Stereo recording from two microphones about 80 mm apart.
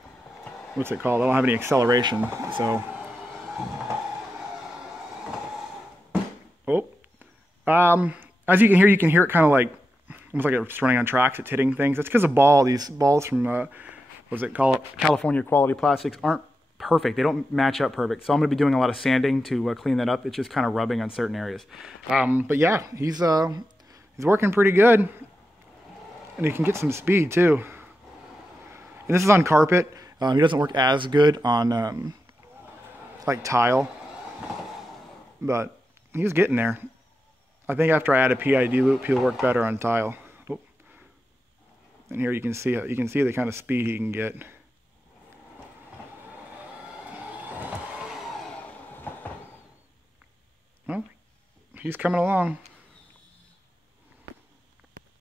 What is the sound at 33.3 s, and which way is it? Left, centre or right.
A man's voice, right.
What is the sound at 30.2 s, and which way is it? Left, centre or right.
Speech, right.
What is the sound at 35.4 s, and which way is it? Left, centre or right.
A man's voice, right.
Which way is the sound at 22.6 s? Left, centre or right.
Right.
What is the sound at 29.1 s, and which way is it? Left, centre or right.
A man's voice, right.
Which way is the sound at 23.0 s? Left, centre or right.
Right.